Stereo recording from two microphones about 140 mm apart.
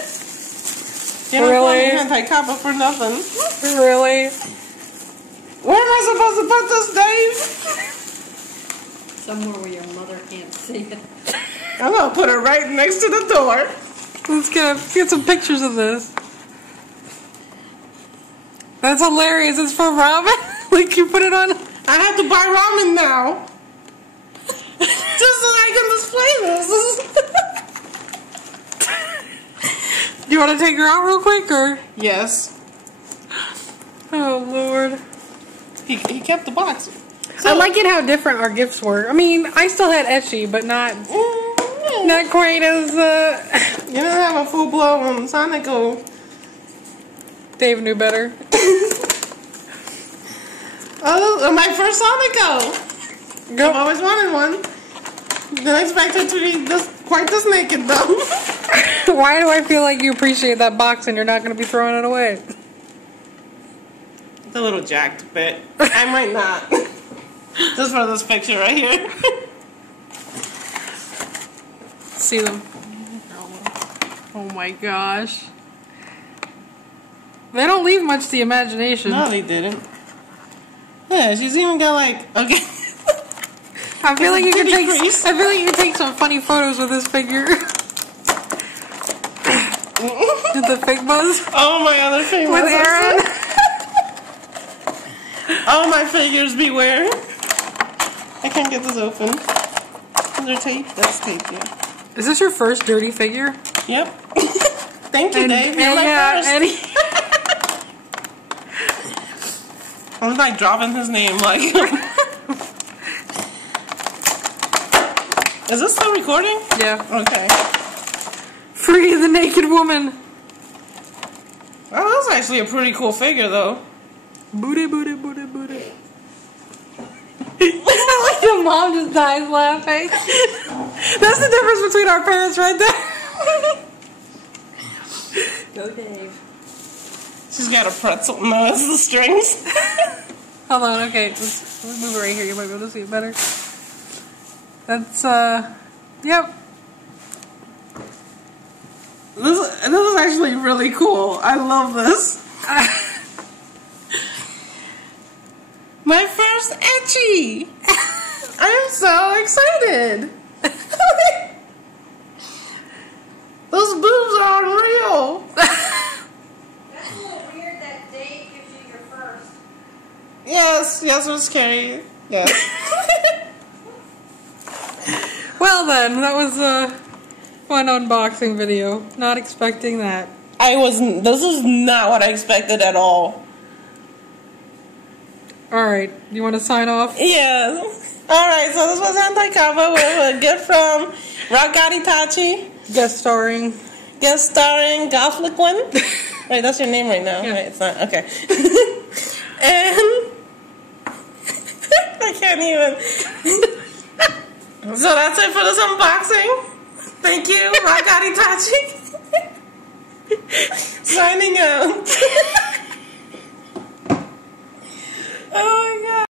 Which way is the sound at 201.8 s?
30° right (ahead or behind).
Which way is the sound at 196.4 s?
30° right (ahead or behind).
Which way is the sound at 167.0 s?
30° right (ahead or behind).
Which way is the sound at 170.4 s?
35° right (ahead or behind).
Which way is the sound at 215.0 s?
45° right (ahead or behind).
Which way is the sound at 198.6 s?
25° right (ahead or behind).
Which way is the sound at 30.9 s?
40° right (ahead or behind).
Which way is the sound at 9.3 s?
50° left (ahead or behind).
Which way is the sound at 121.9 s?
25° right (ahead or behind).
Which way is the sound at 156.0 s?
45° right (ahead or behind).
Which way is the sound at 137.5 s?
40° right (ahead or behind).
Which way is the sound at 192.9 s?
5° right (ahead or behind).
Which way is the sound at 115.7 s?
35° right (ahead or behind).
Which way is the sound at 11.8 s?
35° right (ahead or behind).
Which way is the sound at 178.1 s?
70° right (ahead or behind).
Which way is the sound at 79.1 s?
40° right (ahead or behind).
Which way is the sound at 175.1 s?
15° right (ahead or behind).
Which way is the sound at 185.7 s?
10° right (ahead or behind).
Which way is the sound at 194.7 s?
30° right (ahead or behind).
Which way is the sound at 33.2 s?
30° right (ahead or behind).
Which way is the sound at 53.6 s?
30° right (ahead or behind).